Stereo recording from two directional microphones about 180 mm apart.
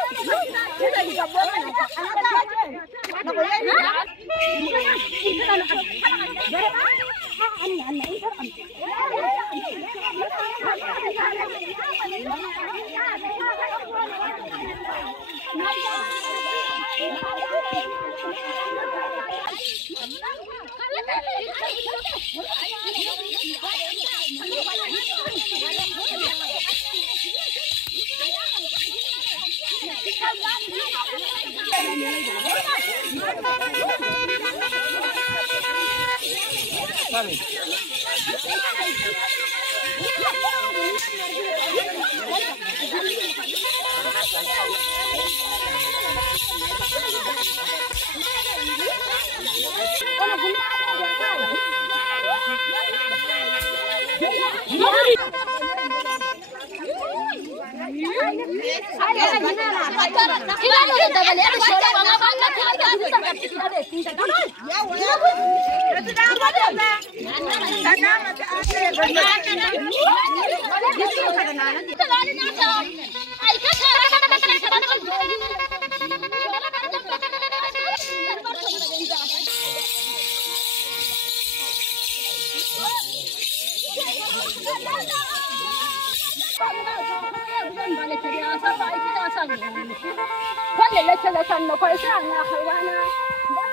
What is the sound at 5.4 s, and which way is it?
Speech, 55° right (ahead or behind).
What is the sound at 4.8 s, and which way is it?
Speech, 35° right (ahead or behind).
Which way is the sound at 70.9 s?
40° left (ahead or behind).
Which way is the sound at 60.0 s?
15° right (ahead or behind).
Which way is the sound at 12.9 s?
45° right (ahead or behind).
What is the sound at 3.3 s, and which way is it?
Speech, 5° left (ahead or behind).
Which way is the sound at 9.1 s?
10° right (ahead or behind).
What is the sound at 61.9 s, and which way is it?
Chatter, 20° left (ahead or behind).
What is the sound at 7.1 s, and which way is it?
Speech, 25° right (ahead or behind).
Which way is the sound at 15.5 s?
10° right (ahead or behind).